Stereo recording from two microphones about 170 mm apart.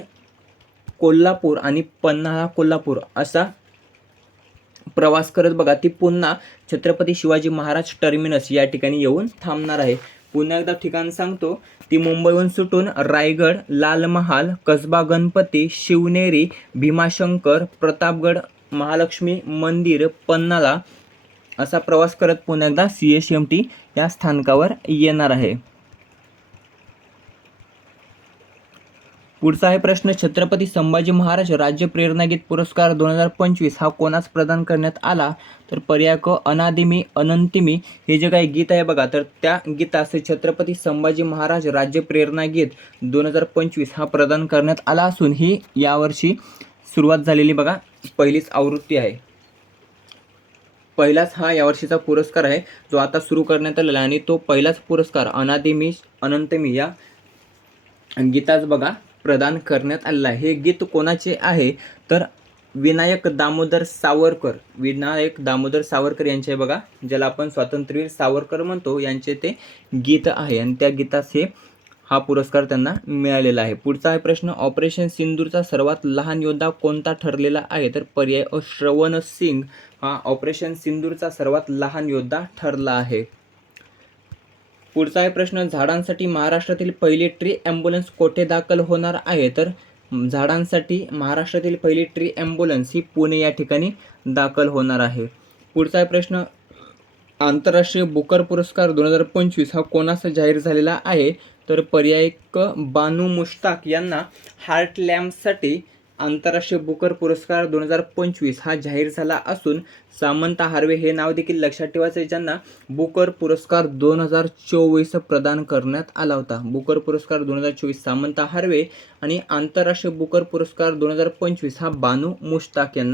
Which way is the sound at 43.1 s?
20° right (ahead or behind).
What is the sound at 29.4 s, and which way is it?
Speech, 15° right (ahead or behind).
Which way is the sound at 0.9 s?
20° right (ahead or behind).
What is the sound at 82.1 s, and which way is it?
Speech, 15° right (ahead or behind).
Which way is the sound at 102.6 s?
30° right (ahead or behind).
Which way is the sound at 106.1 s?
35° right (ahead or behind).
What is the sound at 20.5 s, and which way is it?
Speech, centre (ahead or behind).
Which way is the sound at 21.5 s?
25° right (ahead or behind).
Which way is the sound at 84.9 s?
25° right (ahead or behind).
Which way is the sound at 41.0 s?
25° right (ahead or behind).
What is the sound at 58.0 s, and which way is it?
Speech, 25° right (ahead or behind).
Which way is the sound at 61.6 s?
20° right (ahead or behind).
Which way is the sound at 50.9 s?
20° right (ahead or behind).